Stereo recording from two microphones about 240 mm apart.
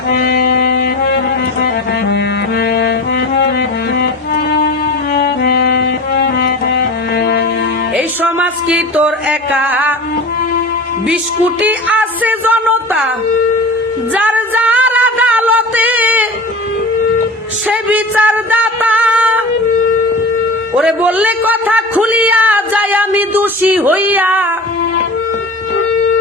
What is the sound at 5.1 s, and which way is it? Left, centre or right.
Music, left.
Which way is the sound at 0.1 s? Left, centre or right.
Left.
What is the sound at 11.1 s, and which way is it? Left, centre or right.
Music, centre.